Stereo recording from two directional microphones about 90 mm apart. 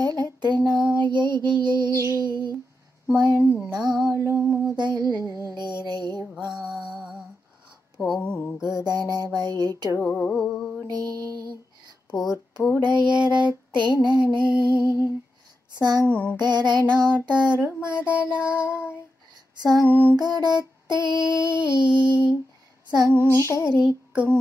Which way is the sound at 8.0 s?
10° left (ahead or behind).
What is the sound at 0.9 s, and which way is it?
Music, 60° right (ahead or behind).